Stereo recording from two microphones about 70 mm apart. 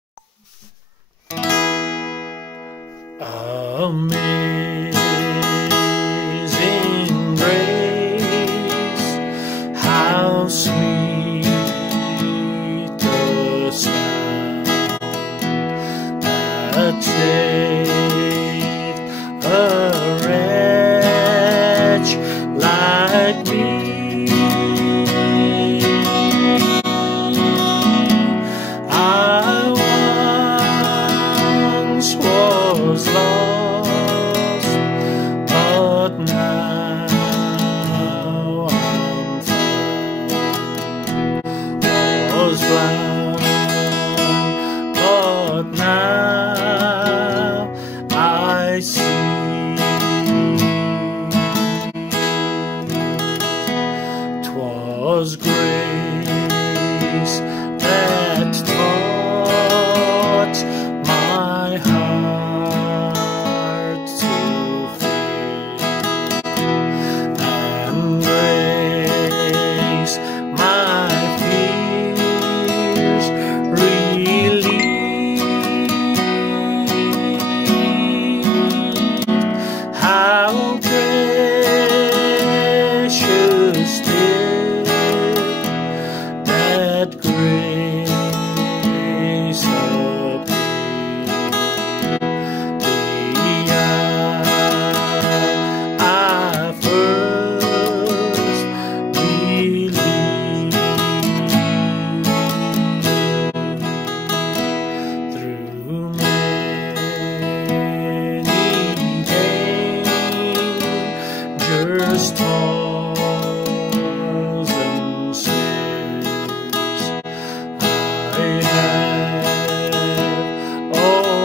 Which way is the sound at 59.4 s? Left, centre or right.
Left.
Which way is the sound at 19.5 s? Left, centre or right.
Right.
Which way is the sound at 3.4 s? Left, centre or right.
Right.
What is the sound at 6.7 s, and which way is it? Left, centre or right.
Music, left.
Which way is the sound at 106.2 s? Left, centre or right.
Left.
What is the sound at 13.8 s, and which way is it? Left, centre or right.
Music, left.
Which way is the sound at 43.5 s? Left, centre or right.
Left.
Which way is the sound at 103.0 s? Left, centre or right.
Left.